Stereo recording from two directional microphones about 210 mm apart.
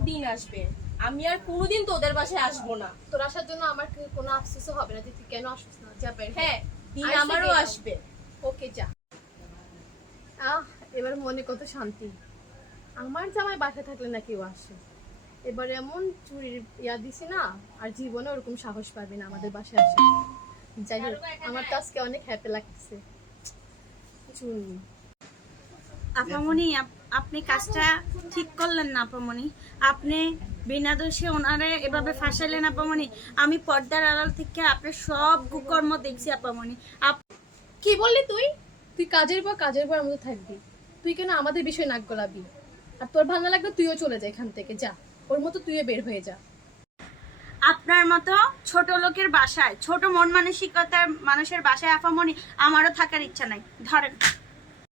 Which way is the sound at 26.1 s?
5° left (ahead or behind).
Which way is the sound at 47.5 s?
10° left (ahead or behind).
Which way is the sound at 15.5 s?
15° left (ahead or behind).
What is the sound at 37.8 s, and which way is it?
A woman's voice, 20° left (ahead or behind).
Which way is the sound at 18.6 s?
10° left (ahead or behind).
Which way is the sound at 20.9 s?
15° left (ahead or behind).